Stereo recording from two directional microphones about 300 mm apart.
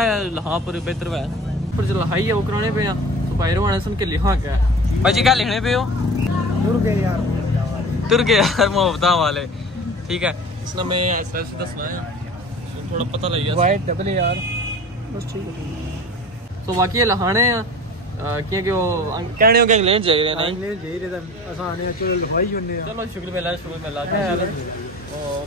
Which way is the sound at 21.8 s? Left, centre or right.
Left.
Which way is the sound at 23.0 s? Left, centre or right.
Centre.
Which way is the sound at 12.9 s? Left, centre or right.
Centre.